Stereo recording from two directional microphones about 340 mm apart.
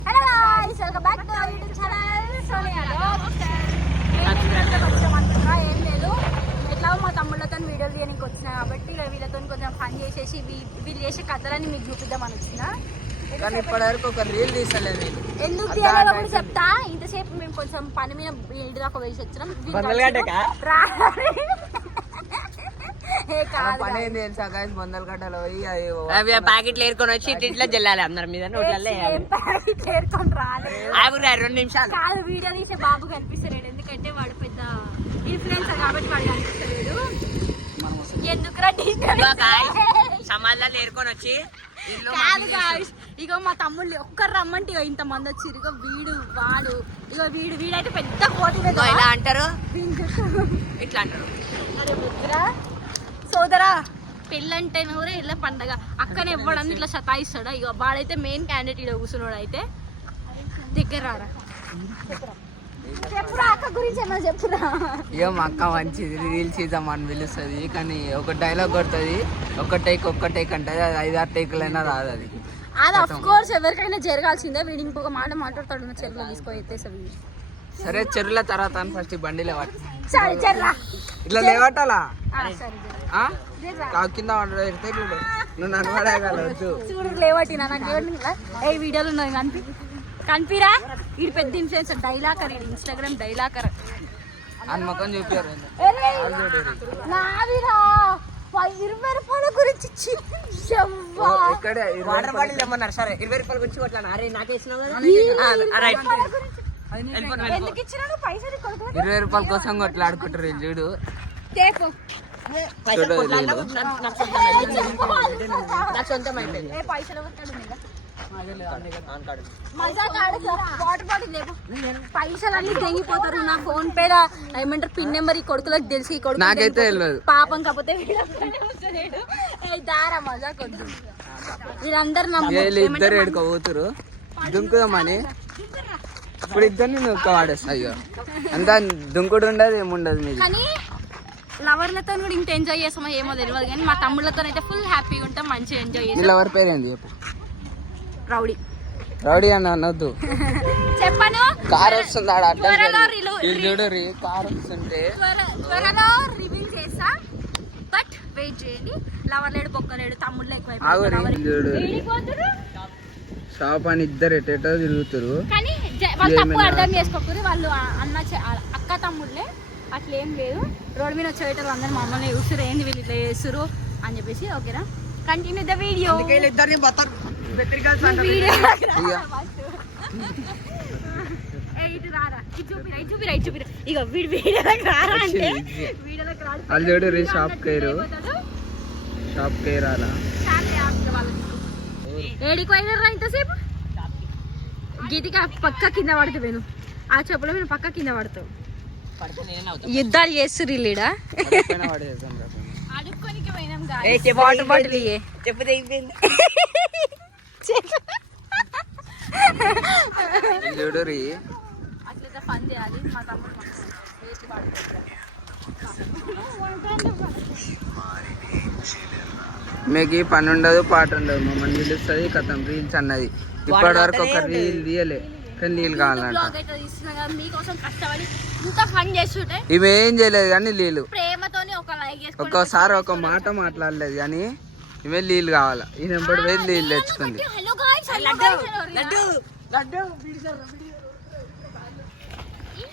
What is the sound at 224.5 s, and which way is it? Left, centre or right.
A man's voice, centre.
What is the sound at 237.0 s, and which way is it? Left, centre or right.
Speech, centre.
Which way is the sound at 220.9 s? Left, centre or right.
Centre.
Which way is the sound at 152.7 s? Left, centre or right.
Centre.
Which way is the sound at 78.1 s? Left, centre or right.
Centre.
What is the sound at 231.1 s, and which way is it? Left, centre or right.
Speech, centre.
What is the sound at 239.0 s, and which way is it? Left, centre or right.
Speech, left.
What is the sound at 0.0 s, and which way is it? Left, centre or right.
Vehicle, centre.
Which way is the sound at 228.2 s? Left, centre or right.
Left.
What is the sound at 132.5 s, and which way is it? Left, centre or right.
A woman's voice, centre.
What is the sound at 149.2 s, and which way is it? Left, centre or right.
A man's voice, centre.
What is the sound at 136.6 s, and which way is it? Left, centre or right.
A woman's voice, centre.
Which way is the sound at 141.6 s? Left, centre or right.
Centre.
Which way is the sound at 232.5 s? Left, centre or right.
Centre.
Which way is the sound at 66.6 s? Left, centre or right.
Centre.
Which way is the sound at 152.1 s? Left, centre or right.
Centre.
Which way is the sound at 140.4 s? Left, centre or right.
Centre.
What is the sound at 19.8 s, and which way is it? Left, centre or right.
Speech, centre.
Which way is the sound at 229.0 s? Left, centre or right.
Centre.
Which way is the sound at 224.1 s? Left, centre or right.
Right.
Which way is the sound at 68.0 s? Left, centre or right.
Centre.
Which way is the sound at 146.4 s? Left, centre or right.
Right.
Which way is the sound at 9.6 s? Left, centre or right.
Centre.